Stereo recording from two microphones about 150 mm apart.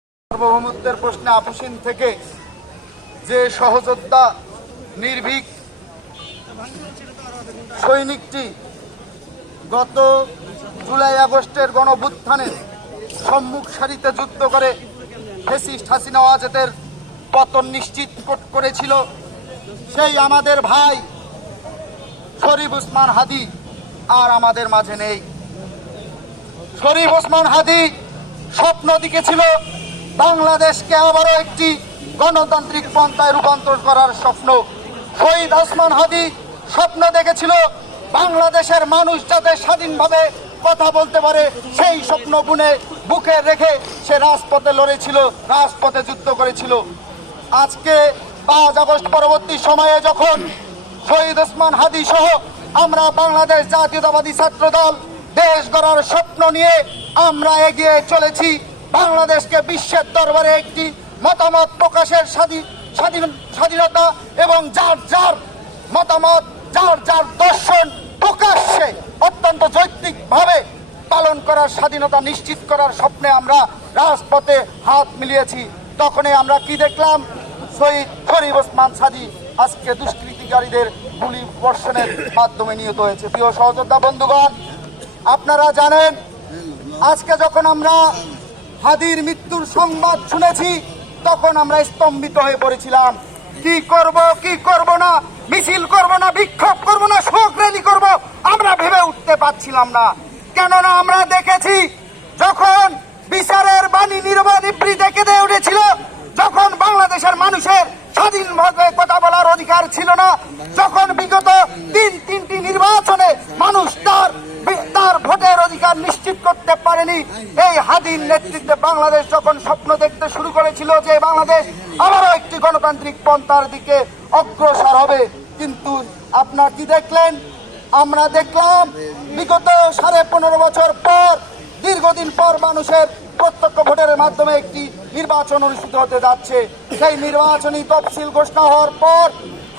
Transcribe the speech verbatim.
সার্বভৌমত্বের প্রশ্নে আপোষহীন থেকে যে সহযোদ্ধা নির্ভীক সৈনিকটি গত জুলাই আগস্টের গণঅভ্যুত্থানে সম্মুখ সারিতে যুদ্ধ করে ফ্যাসিস্ট হাসিনা ওয়াজেদের পতন নিশ্চিত করেছিল, সেই আমাদের ভাই শরীফ ওসমান হাদি আর আমাদের মাঝে নেই। শরীফ ওসমান হাদি স্বপ্ন দেখেছিল বাংলাদেশকে আবারও একটি গণতান্ত্রিক পন্থায় রূপান্তর করার স্বপ্ন। শহীদ ওসমান হাদি স্বপ্ন দেখেছিল বাংলাদেশের মানুষ যাতে স্বাধীনভাবে কথা বলতে পারে, সেই স্বপ্ন বুনে বুকে রেখে সে রাজপথে লড়েছিল, রাজপথে যুদ্ধ করেছিল। আজকে পাঁচ আগস্ট পরবর্তী সময়ে যখন শহীদ ওসমান হাদি সহ আমরা বাংলাদেশ জাতীয়তাবাদী ছাত্র দল দেশ গড়ার স্বপ্ন নিয়ে আমরা এগিয়ে চলেছি, বাংলাদেশকে বিশ্বের দরবারে একটি মতামত প্রকাশের স্বাধীন স্বাধীনতা এবং যার যার মতামত, যার যার দর্শন প্রকাশ্যে অত্যন্ত যৌক্তিকভাবে পালন করার স্বাধীনতা নিশ্চিত করার স্বপ্নে আমরা রাজপথে হাত মিলিয়েছি। তখনই আমরা কি দেখলাম? শহীদ শরীফ ওসমান হাদি আজকে দুষ্কৃতিকারীদের গুলি বর্ষণের মাধ্যমে নিহত হয়েছে। প্রিয় সহযোদ্ধা বন্ধুগণ, আপনারা জানেন আজকে যখন আমরা হাদির মৃত্যুর সংবাদ শুনেছি তখন আমরা স্তম্ভিত হয়ে পড়েছিলাম। কি করব কি করব না, মিছিল করব না, বিক্ষোভ করব না, শোক র্যালি করব, আমরা ভেবে উঠতে পারছিলাম না। কেননা আমরা দেখেছি যখন বিচারের বাণী নির্বাণিবৃ দেখে দিয়ে উঠেছিল, যখন বাংলাদেশের মানুষের স্বাধীনভাবে কথা বলার অধিকার ছিল না, যখন বিগত তিন তিনটি নির্বাচনে মানুষ তার তার ভোটের অধিকার নিশ্চিত করতে পারেনি, এই হাদির নেতৃত্বে বাংলাদেশ যখন স্বপ্ন দেখতে শুরু করেছিল যে বাংলাদেশ আবারও একটি গণতান্ত্রিক পন্থার দিকে অগ্রসর হবে, কিন্তু আপনারা কি দেখলেন? আমরা দেখলাম বিগত সাড়ে পনেরো বছর পর, দীর্ঘদিন পর মানুষের প্রত্যক্ষ ভোটের মাধ্যমে একটি নির্বাচন অনুষ্ঠিত হতে যাচ্ছে। সেই নির্বাচনী তফসিল ঘোষণা হওয়ার পর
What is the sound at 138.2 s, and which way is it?
Speech, 45° right (ahead or behind).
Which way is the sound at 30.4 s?
25° right (ahead or behind).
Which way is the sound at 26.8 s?
35° right (ahead or behind).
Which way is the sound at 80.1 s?
25° right (ahead or behind).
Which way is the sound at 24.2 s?
30° right (ahead or behind).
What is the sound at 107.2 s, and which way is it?
A man's voice, 15° right (ahead or behind).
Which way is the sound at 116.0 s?
10° right (ahead or behind).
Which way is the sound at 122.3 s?
25° right (ahead or behind).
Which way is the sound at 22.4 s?
35° right (ahead or behind).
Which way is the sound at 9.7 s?
35° right (ahead or behind).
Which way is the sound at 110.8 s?
5° right (ahead or behind).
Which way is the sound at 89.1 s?
70° right (ahead or behind).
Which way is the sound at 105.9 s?
10° right (ahead or behind).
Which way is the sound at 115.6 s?
25° right (ahead or behind).